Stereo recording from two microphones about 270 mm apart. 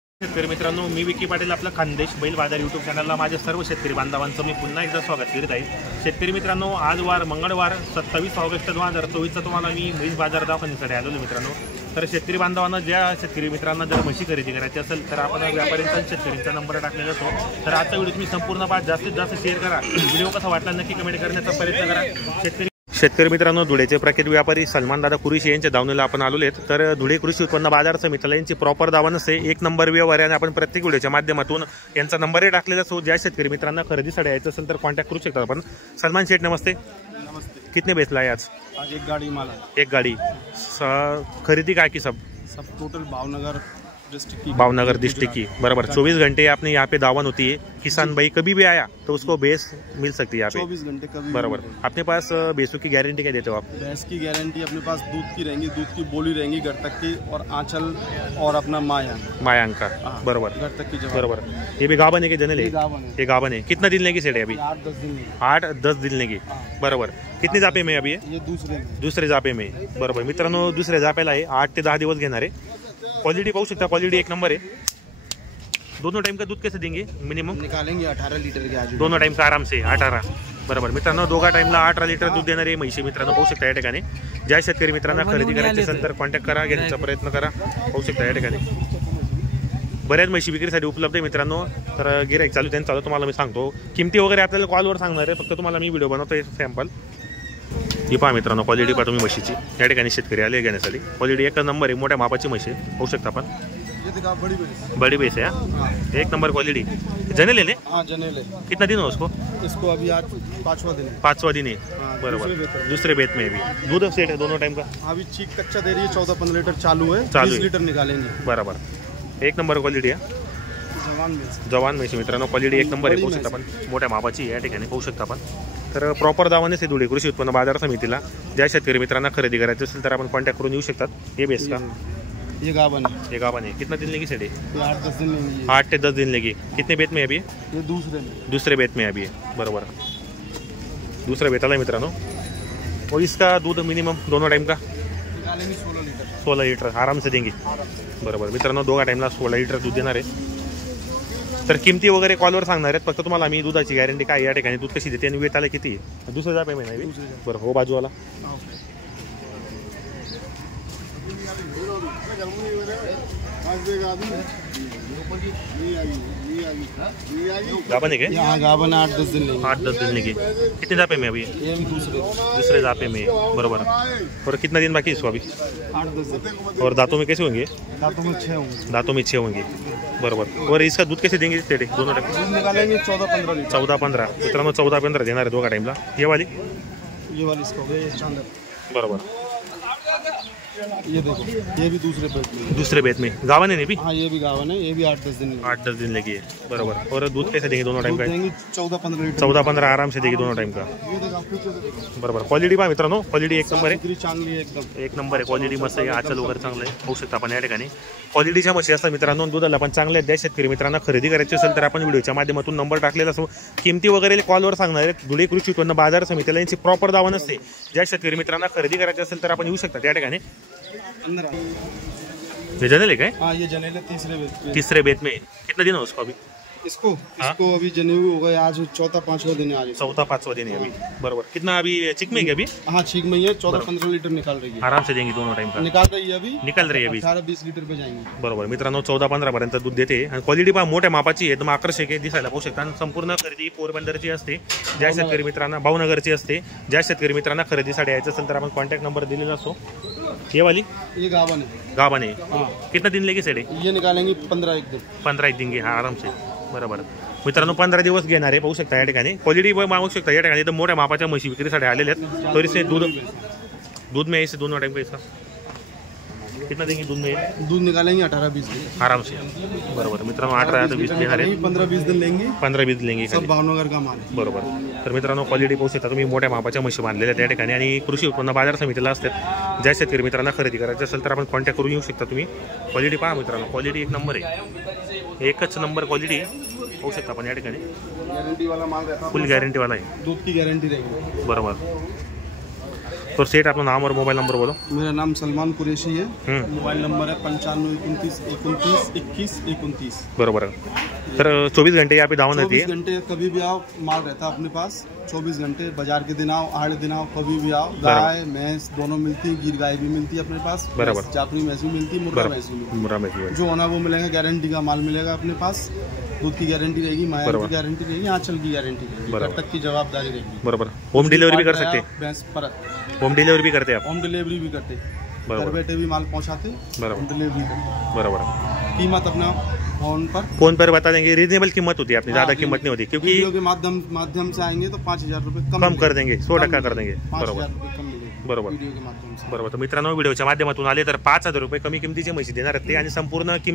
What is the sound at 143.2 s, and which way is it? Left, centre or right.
A man's voice, centre.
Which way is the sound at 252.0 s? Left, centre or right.
Centre.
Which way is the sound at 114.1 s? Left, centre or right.
Right.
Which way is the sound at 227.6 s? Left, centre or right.
Right.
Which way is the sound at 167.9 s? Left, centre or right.
Centre.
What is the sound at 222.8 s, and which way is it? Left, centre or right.
A man's voice, centre.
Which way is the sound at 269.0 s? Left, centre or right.
Centre.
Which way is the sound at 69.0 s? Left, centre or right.
Centre.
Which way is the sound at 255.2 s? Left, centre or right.
Centre.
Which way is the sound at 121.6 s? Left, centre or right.
Centre.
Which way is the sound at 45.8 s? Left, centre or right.
Centre.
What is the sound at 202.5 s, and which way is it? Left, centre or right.
Speech, centre.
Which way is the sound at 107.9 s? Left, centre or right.
Right.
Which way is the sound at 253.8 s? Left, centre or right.
Centre.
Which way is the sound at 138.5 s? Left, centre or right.
Centre.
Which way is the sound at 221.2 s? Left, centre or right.
Right.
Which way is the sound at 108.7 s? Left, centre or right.
Centre.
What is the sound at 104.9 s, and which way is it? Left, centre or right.
Speech, centre.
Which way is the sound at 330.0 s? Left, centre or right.
Centre.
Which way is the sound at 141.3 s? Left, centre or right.
Centre.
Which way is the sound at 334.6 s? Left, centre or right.
Centre.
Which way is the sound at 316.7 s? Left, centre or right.
Centre.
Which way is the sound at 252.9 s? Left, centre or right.
Centre.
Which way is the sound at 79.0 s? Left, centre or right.
Centre.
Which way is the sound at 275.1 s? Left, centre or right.
Centre.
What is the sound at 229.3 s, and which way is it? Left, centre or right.
Speech, right.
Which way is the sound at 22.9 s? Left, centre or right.
Centre.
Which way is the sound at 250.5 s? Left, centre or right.
Left.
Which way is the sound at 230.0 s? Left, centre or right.
Centre.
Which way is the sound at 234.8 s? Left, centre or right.
Centre.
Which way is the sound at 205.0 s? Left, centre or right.
Centre.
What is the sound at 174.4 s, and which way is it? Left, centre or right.
A man's voice, centre.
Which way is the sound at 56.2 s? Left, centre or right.
Centre.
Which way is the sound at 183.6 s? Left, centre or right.
Centre.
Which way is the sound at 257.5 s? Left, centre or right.
Centre.